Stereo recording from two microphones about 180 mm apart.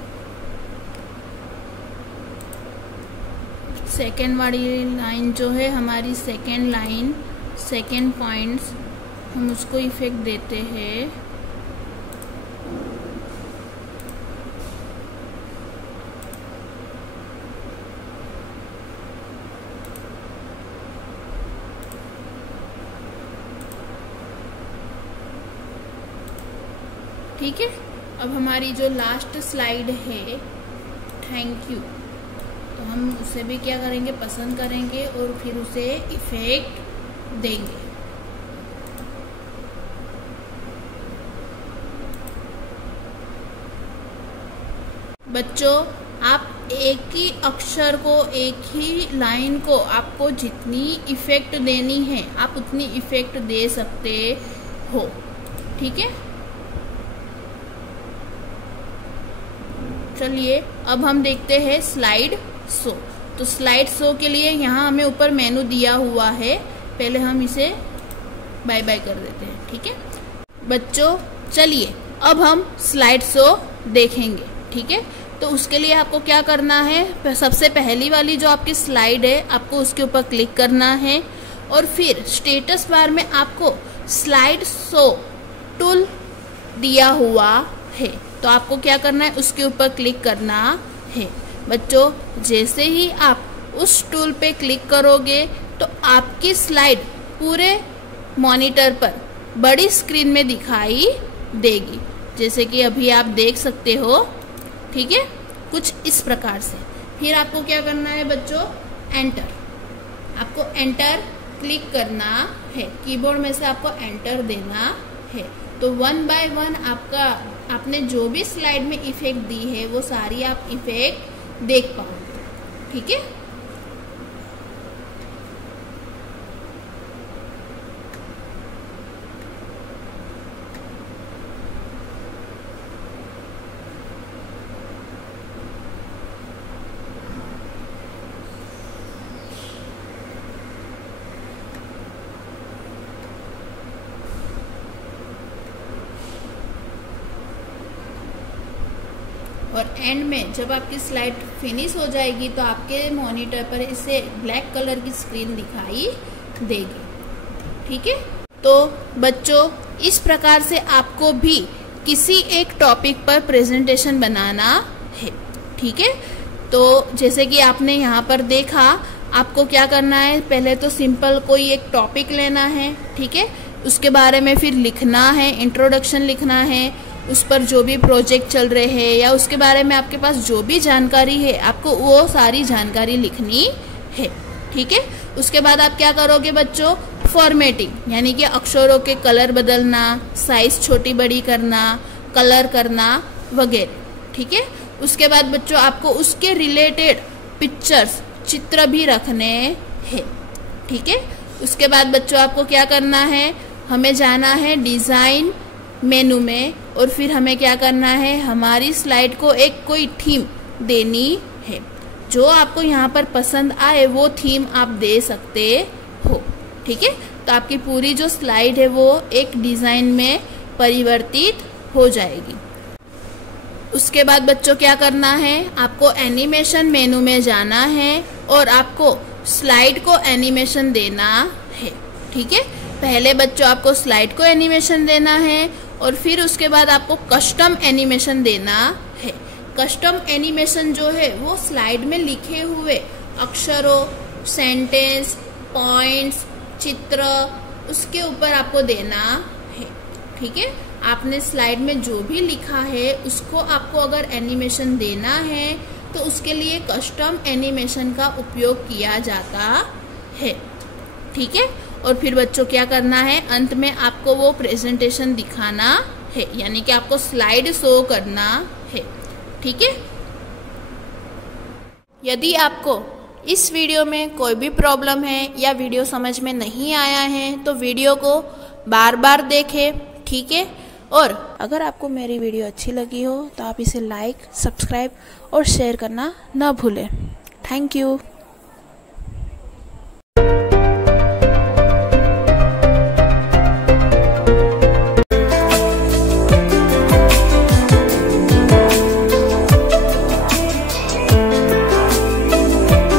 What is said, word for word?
Second वाली line जो है हमारी सेकेंड लाइन, सेकेंड पॉइंट्स, हम उसको इफेक्ट देते हैं ठीक है। अब हमारी जो लास्ट स्लाइड है थैंक यू, तो हम उसे भी क्या करेंगे, पसंद करेंगे और फिर उसे इफेक्ट देंगे। बच्चों आप एक ही अक्षर को, एक ही लाइन को आपको जितनी इफेक्ट देनी है आप उतनी इफेक्ट दे सकते हो, ठीक है। चलिए अब हम देखते हैं स्लाइड शो। तो स्लाइड शो के लिए यहाँ हमें ऊपर मेनू दिया हुआ है, पहले हम इसे बाय बाय कर देते हैं, ठीक है बच्चों। चलिए अब हम स्लाइड शो देखेंगे, ठीक है। तो उसके लिए आपको क्या करना है, सबसे पहली वाली जो आपकी स्लाइड है आपको उसके ऊपर क्लिक करना है और फिर स्टेटस बार में आपको स्लाइड शो टूल दिया हुआ है, तो आपको क्या करना है, उसके ऊपर क्लिक करना है। बच्चों जैसे ही आप उस टूल पे क्लिक करोगे तो आपकी स्लाइड पूरे मॉनिटर पर बड़ी स्क्रीन में दिखाई देगी, जैसे कि अभी आप देख सकते हो, ठीक है, कुछ इस प्रकार से। फिर आपको क्या करना है बच्चों, एंटर, आपको एंटर क्लिक करना है, कीबोर्ड में से आपको एंटर देना है। तो वन बाय वन आपका आपने जो भी स्लाइड में इफेक्ट दी है वो सारी आप इफेक्ट देख पाओगे, ठीक है। और एंड में जब आपकी स्लाइड फिनिश हो जाएगी तो आपके मॉनिटर पर इसे ब्लैक कलर की स्क्रीन दिखाई देगी। ठीक है, तो बच्चों इस प्रकार से आपको भी किसी एक टॉपिक पर प्रेजेंटेशन बनाना है। ठीक है, तो जैसे कि आपने यहाँ पर देखा, आपको क्या करना है, पहले तो सिंपल कोई एक टॉपिक लेना है। ठीक है, उसके बारे में फिर लिखना है, इंट्रोडक्शन लिखना है, उस पर जो भी प्रोजेक्ट चल रहे हैं या उसके बारे में आपके पास जो भी जानकारी है आपको वो सारी जानकारी लिखनी है। ठीक है, उसके बाद आप क्या करोगे बच्चों, फॉर्मेटिंग यानी कि अक्षरों के कलर बदलना, साइज छोटी बड़ी करना, कलर करना वगैरह। ठीक है, उसके बाद बच्चों आपको उसके रिलेटेड पिक्चर्स, चित्र भी रखने हैं। ठीक है, उसके बाद बच्चों आपको क्या करना है, हमें जाना है डिज़ाइन मेनू में और फिर हमें क्या करना है, हमारी स्लाइड को एक कोई थीम देनी है। जो आपको यहाँ पर पसंद आए वो थीम आप दे सकते हो। ठीक है, तो आपकी पूरी जो स्लाइड है वो एक डिज़ाइन में परिवर्तित हो जाएगी। उसके बाद बच्चों क्या करना है, आपको एनिमेशन मेनू में जाना है और आपको स्लाइड को एनिमेशन देना है। ठीक है, पहले बच्चों आपको स्लाइड को एनिमेशन देना है और फिर उसके बाद आपको कस्टम एनिमेशन देना है। कस्टम एनिमेशन जो है वो स्लाइड में लिखे हुए अक्षरों, सेंटेंस, पॉइंट्स, चित्र, उसके ऊपर आपको देना है। ठीक है, आपने स्लाइड में जो भी लिखा है उसको आपको अगर एनिमेशन देना है तो उसके लिए कस्टम एनिमेशन का उपयोग किया जाता है। ठीक है, और फिर बच्चों क्या करना है, अंत में आपको वो प्रेजेंटेशन दिखाना है, यानी कि आपको स्लाइड शो करना है। ठीक है, यदि आपको इस वीडियो में कोई भी प्रॉब्लम है या वीडियो समझ में नहीं आया है तो वीडियो को बार बार देखें। ठीक है, और अगर आपको मेरी वीडियो अच्छी लगी हो तो आप इसे लाइक, सब्सक्राइब और शेयर करना न भूलें। Thank you.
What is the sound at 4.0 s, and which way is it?
Speech, 65° left (ahead or behind).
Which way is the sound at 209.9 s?
55° left (ahead or behind).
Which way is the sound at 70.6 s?
50° left (ahead or behind).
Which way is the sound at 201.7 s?
55° left (ahead or behind).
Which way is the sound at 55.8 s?
65° left (ahead or behind).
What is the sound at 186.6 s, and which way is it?
A woman's voice, 50° left (ahead or behind).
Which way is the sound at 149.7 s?
45° left (ahead or behind).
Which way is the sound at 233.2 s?
65° left (ahead or behind).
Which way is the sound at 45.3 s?
60° left (ahead or behind).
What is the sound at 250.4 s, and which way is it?
A woman's voice, 50° left (ahead or behind).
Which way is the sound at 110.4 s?
45° left (ahead or behind).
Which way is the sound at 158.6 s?
40° left (ahead or behind).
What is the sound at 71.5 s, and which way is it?
A woman's voice, 65° left (ahead or behind).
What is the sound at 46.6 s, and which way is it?
A woman's voice, 65° left (ahead or behind).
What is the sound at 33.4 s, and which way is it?
A woman's voice, 55° left (ahead or behind).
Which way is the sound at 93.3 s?
60° left (ahead or behind).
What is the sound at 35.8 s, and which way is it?
A woman's voice, 55° left (ahead or behind).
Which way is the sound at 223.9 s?
55° left (ahead or behind).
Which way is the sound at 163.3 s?
60° left (ahead or behind).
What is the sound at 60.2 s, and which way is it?
A woman's voice, 65° left (ahead or behind).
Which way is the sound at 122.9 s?
50° left (ahead or behind).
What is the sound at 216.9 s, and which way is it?
A woman's voice, 55° left (ahead or behind).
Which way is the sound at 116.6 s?
45° left (ahead or behind).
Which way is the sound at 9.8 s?
65° left (ahead or behind).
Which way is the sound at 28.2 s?
60° left (ahead or behind).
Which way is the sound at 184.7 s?
60° left (ahead or behind).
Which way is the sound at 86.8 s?
55° left (ahead or behind).